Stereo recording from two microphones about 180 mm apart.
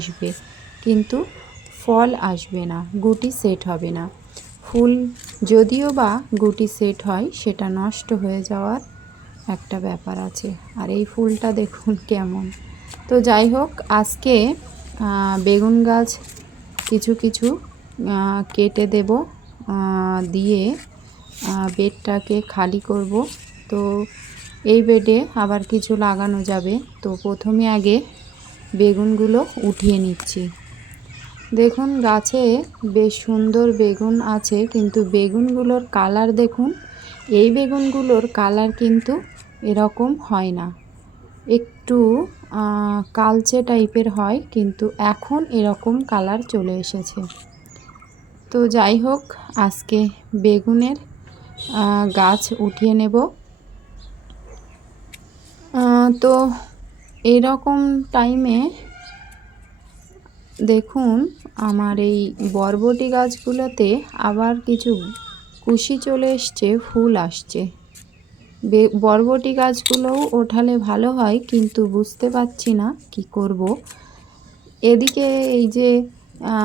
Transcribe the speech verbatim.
আসবে, কিন্তু ফল আসবে না, গুটি সেট হবে না। ফুল যদিও বা গুটি সেট হয়, সেটা নষ্ট হয়ে যাওয়ার একটা ব্যাপার আছে। আর এই ফুলটা দেখুন কেমন। তো যাই হোক, আজকে বেগুন গাছ কিছু কিছু কেটে দেব, দিয়ে বেডটাকে খালি করব। তো এই বেডে আবার কিছু লাগানো যাবে। তো প্রথমে আগে বেগুনগুলো উঠিয়ে নিচ্ছি। দেখুন গাছে বেশ সুন্দর বেগুন আছে, কিন্তু বেগুনগুলোর কালার দেখুন, এই বেগুনগুলোর কালার কিন্তু এরকম হয় না, একটু কালচে টাইপের হয়, কিন্তু এখন এরকম কালার চলে এসেছে। তো যাই হোক, আজকে বেগুনের গাছ উঠিয়ে নেব। তো এইরকম টাইমে দেখুন আমার এই বরবটি গাছগুলোতে আবার কিছু কুশি চলে এসছে, ফুল আসছে। বরবটি গাছগুলোও ওঠালে ভালো হয়, কিন্তু বুঝতে পারছি না কি করব। এদিকে এই যে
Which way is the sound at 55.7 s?
20° right (ahead or behind).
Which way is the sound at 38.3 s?
30° right (ahead or behind).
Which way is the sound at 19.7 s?
25° right (ahead or behind).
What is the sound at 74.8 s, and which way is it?
Speech, 25° right (ahead or behind).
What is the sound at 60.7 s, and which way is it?
Speech, 20° right (ahead or behind).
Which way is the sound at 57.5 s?
20° right (ahead or behind).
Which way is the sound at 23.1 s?
Centre (ahead or behind).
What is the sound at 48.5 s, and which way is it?
A woman's voice, 25° right (ahead or behind).